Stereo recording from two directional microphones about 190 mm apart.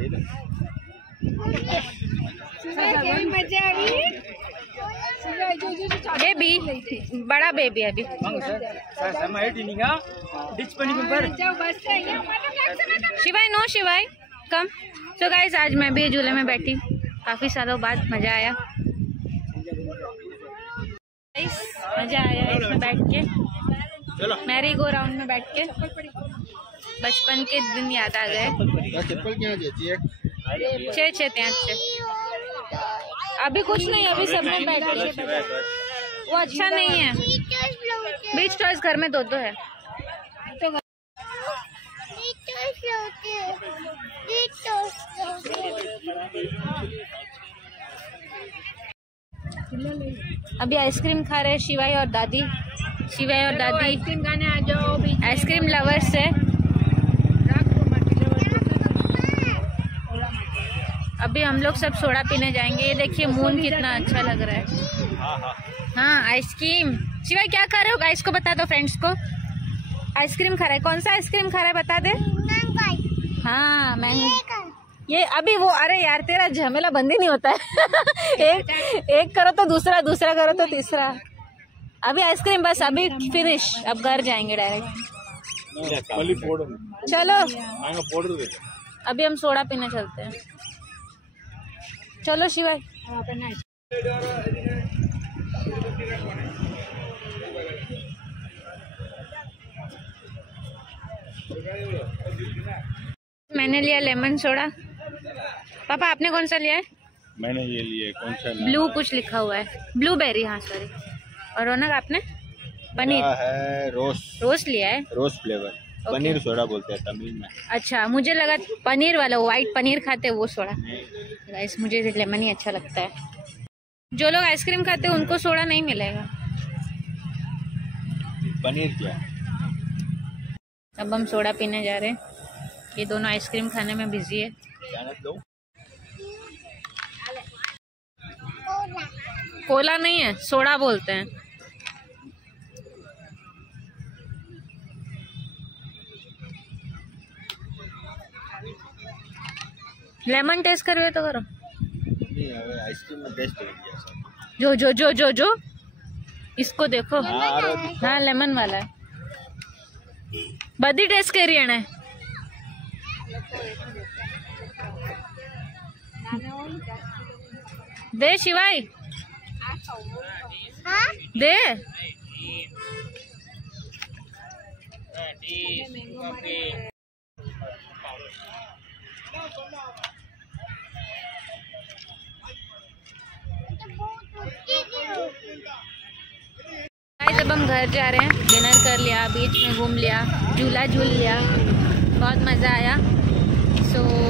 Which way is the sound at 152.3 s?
45° left (ahead or behind).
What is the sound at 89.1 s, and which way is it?
Speech, 10° left (ahead or behind).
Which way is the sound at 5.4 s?
15° left (ahead or behind).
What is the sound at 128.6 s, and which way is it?
Speech, 35° left (ahead or behind).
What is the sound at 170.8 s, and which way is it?
Speech, 10° left (ahead or behind).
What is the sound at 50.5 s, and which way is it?
A woman's voice, 15° left (ahead or behind).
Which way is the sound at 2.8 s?
35° left (ahead or behind).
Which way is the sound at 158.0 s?
15° left (ahead or behind).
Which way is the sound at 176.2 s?
40° left (ahead or behind).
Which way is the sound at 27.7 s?
5° left (ahead or behind).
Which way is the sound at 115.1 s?
10° right (ahead or behind).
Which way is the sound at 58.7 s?
20° right (ahead or behind).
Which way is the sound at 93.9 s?
60° left (ahead or behind).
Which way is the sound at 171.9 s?
50° left (ahead or behind).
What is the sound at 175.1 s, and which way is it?
Vehicle, 40° left (ahead or behind).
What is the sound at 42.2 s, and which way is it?
Child singing, 25° left (ahead or behind).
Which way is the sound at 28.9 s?
55° left (ahead or behind).